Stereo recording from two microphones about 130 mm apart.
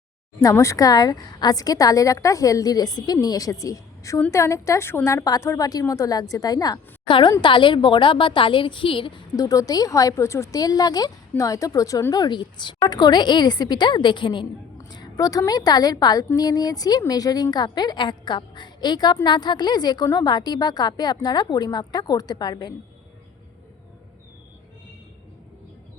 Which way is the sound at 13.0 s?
35° left (ahead or behind).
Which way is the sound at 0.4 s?
20° left (ahead or behind).